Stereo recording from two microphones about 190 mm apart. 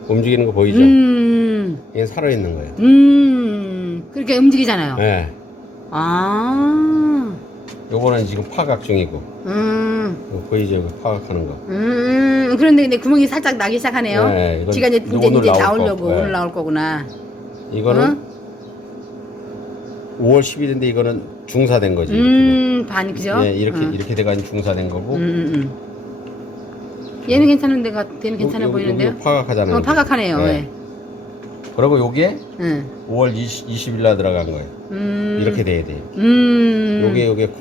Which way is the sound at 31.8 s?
30° left (ahead or behind).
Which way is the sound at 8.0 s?
35° left (ahead or behind).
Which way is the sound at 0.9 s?
5° left (ahead or behind).